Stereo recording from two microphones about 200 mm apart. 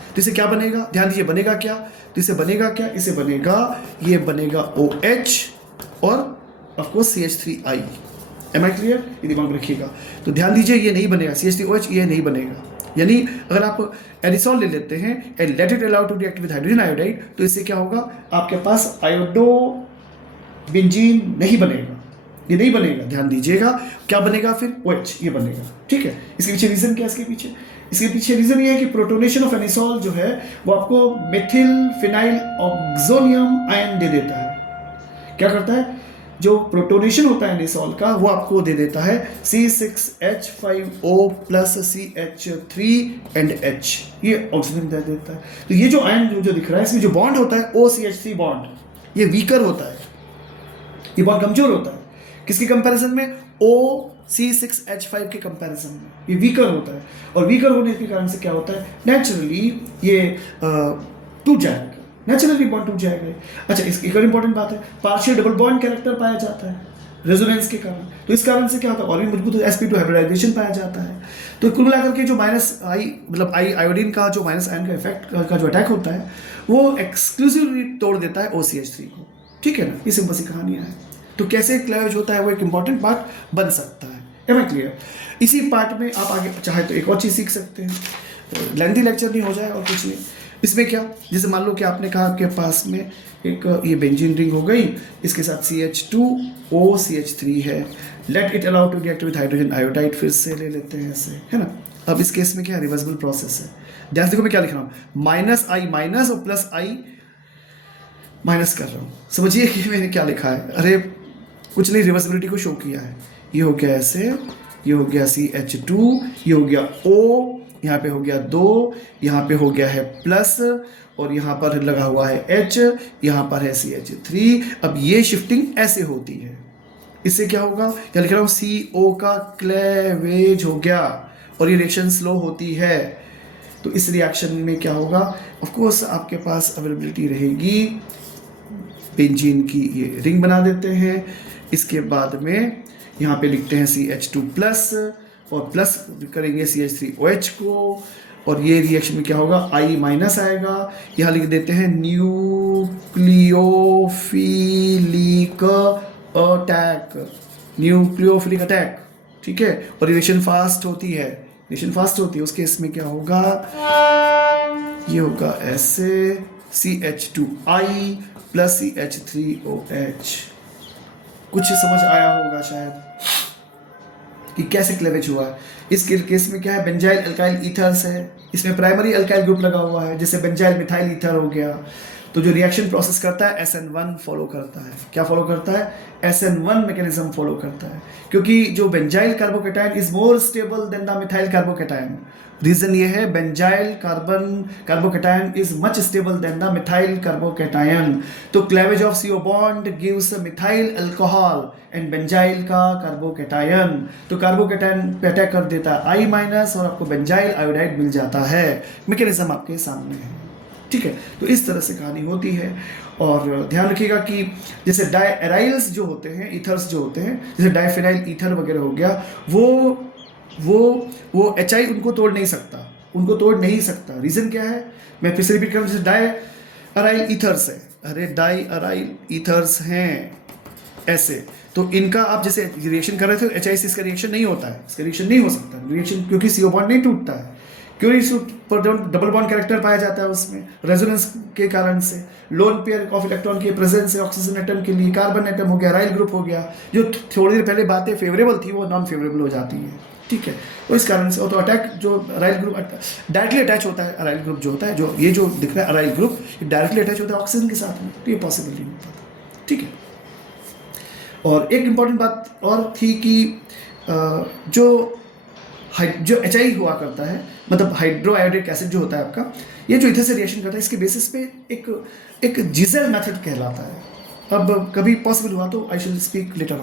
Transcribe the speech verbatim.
तो इसे क्या बनेगा, ध्यान दीजिए, बनेगा क्या, तो इसे बनेगा क्या, इसे बनेगा, ये बनेगा OH और of course C H three I. M I clear, ये दिमाग में रखिएगा। तो ध्यान दीजिए ये नहीं बनेगा, C H three O H ये नहीं बनेगा। यानी अगर आप एडिसॉल ले लेते हैं and let it allow to react with hydrogen iodide, तो इससे क्या होगा, आपके पास आयोडो बेंजीन नहीं बनेगा, ये नहीं बनेगा। ध्यान दीजिएगा क्या बनेगा फिर, OH ये बनेगा। ठीक है, इसके पीछे रीजन क्या है, इसके पीछे इसके पीछे रीजन ये है कि प्रोटोनेशन ऑफ एनिसॉल जो है वो आपको मेथिल फिनाइल ऑक्सोनियम आयन दे देता है। क्या करता है, जो प्रोटोनेशन होता है एनिसॉल का वो आपको दे देता है C six H five O plus C H three and H, ये ऑक्सीजन दे देता है। तो ये जो आयन जो, जो दिख रहा है इसमें जो बॉन्ड होता है O C H three bond, ये वीकर होता है, ये बहुत कमजोर होता है। किसकी कंपैरिजन में, O C six H five के कंपैरिजन में ये वीकर होता है। और वीकर होने के कारण से क्या होता है, नेचुरली ये टूट जाएगा, नेचुरली बॉन्ड टूट जाएगा। अच्छा, इसकी एक और इंपॉर्टेंट बात है, पार्शियल डबल बॉन्ड कैरेक्टर पाया जाता है रेजोनेंस के कारण। तो इस कारण से क्या होता है, और भी मजबूत एस पी टू हाइब्रिडाइजेशन पाया जाता है। तो कुल मिलाकर के जो माइनस आई मतलब आई आयोडीन का जो माइनस आयन का इफेक्ट का जो अटैक होता है वो एक्सक्लूसिवली तोड़ देता है O C H थ्री को। ठीक है ना, ये सिंपल सी कहानियाँ हैं। तो कैसे क्लैवेज होता है वो एक इंपॉर्टेंट पार्ट बन सकता है। M I clear? इसी पार्ट में आप आगे चाहे तो एक और चीज़ सीख सकते हैं, लेंथी लेक्चर नहीं हो जाए और कुछ नहीं। इसमें क्या, जैसे मान लो कि आपने कहा आपके पास में एक ये बेंजीन रिंग हो गई, इसके साथ C H two O C H three है, let it allow to react with hydrogen iodide, फिर से ले लेते हैं ऐसे, है ना। अब इस केस में क्या है, रिवर्सिबल प्रोसेस है। ध्यान देखो मैं क्या लिख रहा हूँ, माइनस आई माइनस और प्लस आई माइनस कर रहा हूँ। समझिए कि मैंने क्या लिखा है, अरे कुछ नहीं, रिवर्सिबिलिटी को शो किया है। ये हो गया ऐसे, ये हो गया सी एच टू, ये हो गया O, यहाँ पे हो गया दो, यहाँ पे हो गया है प्लस और यहाँ पर लगा हुआ है H, यहाँ पर है सी एच थ्री। अब ये शिफ्टिंग ऐसे होती है, इससे क्या होगा, क्या लिख रहा हूँ, सी ओ का क्लेवेज हो गया और ये रिएक्शन स्लो होती है। तो इस रिएक्शन में क्या होगा, ऑफ कोर्स आपके पास अवेलेबिलिटी रहेगी बेंजीन की, ये रिंग बना देते हैं। इसके बाद में यहाँ पे लिखते हैं सी एच टू प्लस और प्लस करेंगे C H three O H को, और ये रिएक्शन में क्या होगा, I माइनस आएगा। यहाँ लिख देते हैं न्यूक्लियोफिलिक अटैक, न्यूक्लियोफिलिक अटैक। ठीक है, और रिएक्शन फास्ट होती है, रिएक्शन फास्ट होती है। उस केस में क्या होगा, ये होगा ऐसे सी एच टू आई plus C H three O H. कुछ समझ आया होगा शायद कि कैसे क्लेवेज हुआ है। इस केस में क्या है, बेंजाइल अल्काइल ईथर्स है, इसमें प्राइमरी अल्काइल ग्रुप लगा हुआ है, जैसे बेंजाइल मिथाइल ईथर हो गया। तो जो रिएक्शन प्रोसेस करता है एस एन वन फॉलो करता है। क्या फॉलो करता है, S N one mechanism follow करता है, क्योंकि जो benzyl carbocation is more stable then the methyl carbocation. Reason ये है, benzyl carbon carbocation is much stable then the methyl carbocation. तो cleavage of CO bond gives methyl alcohol and benzyl का carbocation. तो carbocation पे attack कर देता है I minus और आपको बेंजाइल आयोडाइड मिल जाता है। मैकेनिज्म आपके सामने है। ठीक है, तो इस तरह से कहानी होती है। और ध्यान रखिएगा कि जैसे डायराइल्स जो होते हैं, ईथर्स जो होते हैं, जैसे डाइफेनाइल ईथर वगैरह हो गया, वो वो वो एच आई उनको तोड़ नहीं सकता, उनको तोड़ नहीं सकता। रीज़न क्या है, मैं फिर से रिपीट करूँ, जैसे डाई अराइल ईथर्स है, अरे डाई अराइल ईथर्स हैं ऐसे, तो इनका आप जैसे रिएक्शन कर रहे थे एच आई से इसका रिएक्शन नहीं होता है, इसका रिएक्शन नहीं हो सकता रिएक्शन, क्योंकि सीओ बॉन्ड नहीं टूटता है, क्योंकि डबल बॉन्ड कैरेक्टर पाया जाता है उसमें रेजोनेंस के कारण से। लोन पेयर ऑफ इलेक्ट्रॉन के प्रेजेंस है ऑक्सीजन एटम के लिए, कार्बन एटम हो गया, राइल ग्रुप हो गया, जो थोड़ी देर पहले बातें फेवरेबल थी वो नॉन फेवरेबल हो जाती हैं। ठीक है, तो इस कारण से, और तो अटैक जो राइल ग्रुप डायरेक्टली अटैच होता है, राइल ग्रुप जो होता है, जो ये जो दिख रहा है राइल ग्रुप, ये डायरेक्टली अटैच होता है ऑक्सीजन के साथ में, तो ये पॉसिबल नहीं होता था। ठीक है, और एक इम्पॉर्टेंट बात और थी कि जो जो एच आई हुआ करता है, मतलब हाइड्रो आयोडिक एसिड जो होता है आपका, ये जो इधर से रिएक्शन करता है, इसके बेसिस पे एक एक जिजेल मेथड कहलाता है। अब कभी पॉसिबल हुआ तो आई शुड स्पीक लेटर।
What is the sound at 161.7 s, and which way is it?
Speech, 55° right (ahead or behind).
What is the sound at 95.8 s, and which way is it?
Speech, 55° right (ahead or behind).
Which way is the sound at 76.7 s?
55° right (ahead or behind).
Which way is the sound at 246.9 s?
45° right (ahead or behind).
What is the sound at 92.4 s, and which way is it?
Speech, 55° right (ahead or behind).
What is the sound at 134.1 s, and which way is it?
Speech, 55° right (ahead or behind).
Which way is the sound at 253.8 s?
40° right (ahead or behind).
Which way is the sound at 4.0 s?
45° right (ahead or behind).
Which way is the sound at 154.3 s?
50° right (ahead or behind).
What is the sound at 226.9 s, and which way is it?
Speech, 50° right (ahead or behind).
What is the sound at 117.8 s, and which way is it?
Speech, 50° right (ahead or behind).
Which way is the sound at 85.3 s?
45° right (ahead or behind).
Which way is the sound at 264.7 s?
50° right (ahead or behind).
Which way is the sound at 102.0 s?
55° right (ahead or behind).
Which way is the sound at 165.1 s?
50° right (ahead or behind).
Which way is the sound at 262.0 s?
50° right (ahead or behind).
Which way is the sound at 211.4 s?
50° right (ahead or behind).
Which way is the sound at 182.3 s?
50° right (ahead or behind).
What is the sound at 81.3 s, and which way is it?
Speech, 50° right (ahead or behind).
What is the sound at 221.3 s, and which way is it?
Speech, 45° right (ahead or behind).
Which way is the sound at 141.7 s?
50° right (ahead or behind).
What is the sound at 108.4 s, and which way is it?
Speech, 55° right (ahead or behind).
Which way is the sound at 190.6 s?
55° right (ahead or behind).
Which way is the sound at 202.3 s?
55° right (ahead or behind).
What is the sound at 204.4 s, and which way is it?
Speech, 50° right (ahead or behind).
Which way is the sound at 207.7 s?
50° right (ahead or behind).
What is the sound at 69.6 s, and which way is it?
Speech, 45° right (ahead or behind).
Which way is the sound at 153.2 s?
50° right (ahead or behind).